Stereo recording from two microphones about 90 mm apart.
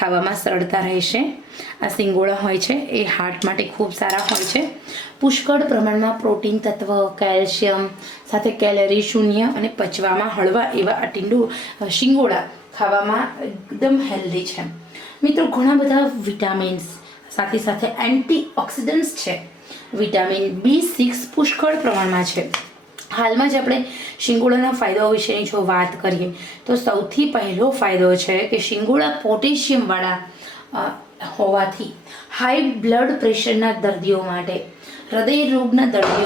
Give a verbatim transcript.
ખાવામાં સરળતા રહેશે. આ સિંગોડા હોય છે એ હાર્ટ માટે ખૂબ સારા હોય છે. પુષ્કળ પ્રમાણમાં પ્રોટીન તત્વ, કેલ્શિયમ સાથે કેલરી શૂન્ય અને પચવામાં હળવા એવા આ ટીંડુ શિંગોડા ખાવામાં એકદમ હેલ્ધી છે. મિત્રો ઘણા બધા વિટામિન્સ સાથે સાથે એન્ટીઓક્સિડન્ટ્સ છે. વિટામિન બી સિક્સ પુષ્કળ પ્રમાણમાં છે. હાલમાં જ આપણે શિંગોડાના ફાયદાઓ વિશેની જો વાત કરીએ તો સૌથી પહેલો ફાયદો છે કે શિંગોડા પોટેશિયમવાળા હોવાથી હાઈ બ્લડ પ્રેશરના દર્દીઓ માટે, હૃદય રોગના દર્દીઓ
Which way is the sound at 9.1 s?
65° right (ahead or behind).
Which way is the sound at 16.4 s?
60° left (ahead or behind).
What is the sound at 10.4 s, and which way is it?
Speech, 50° right (ahead or behind).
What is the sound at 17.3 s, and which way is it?
A woman's voice, 45° left (ahead or behind).